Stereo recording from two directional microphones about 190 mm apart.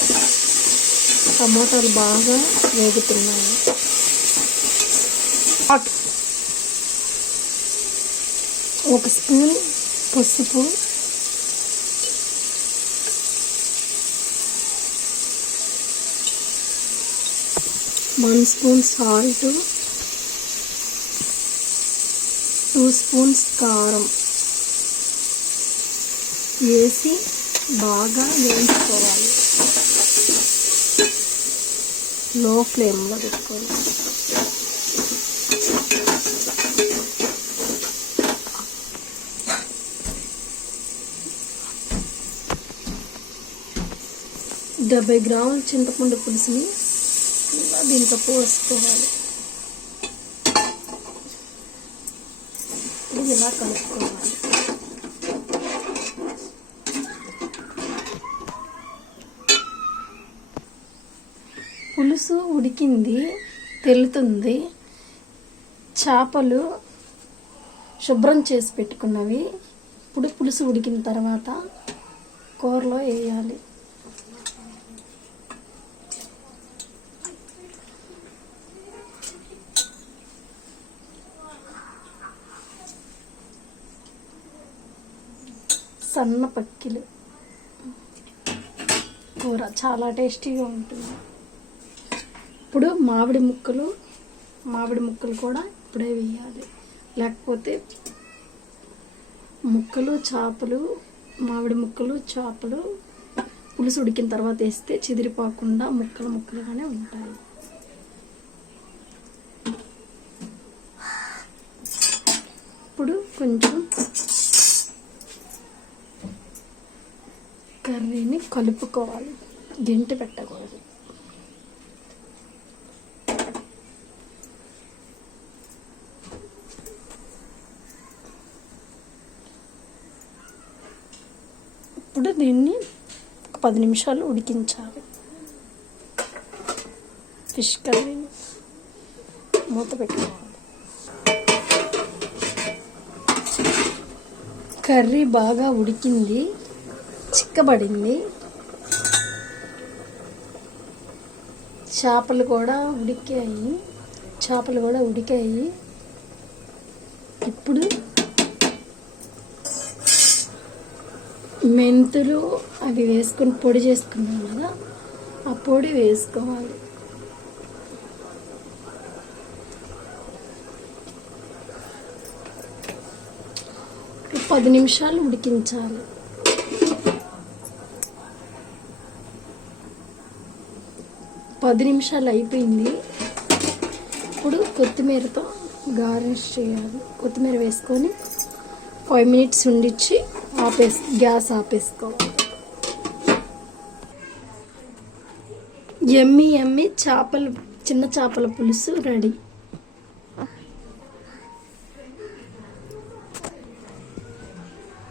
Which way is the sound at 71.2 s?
40° right (ahead or behind).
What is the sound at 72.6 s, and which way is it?
Speech, 20° right (ahead or behind).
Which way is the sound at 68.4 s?
15° right (ahead or behind).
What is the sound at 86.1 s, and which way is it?
A woman's voice, 15° right (ahead or behind).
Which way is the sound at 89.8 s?
30° right (ahead or behind).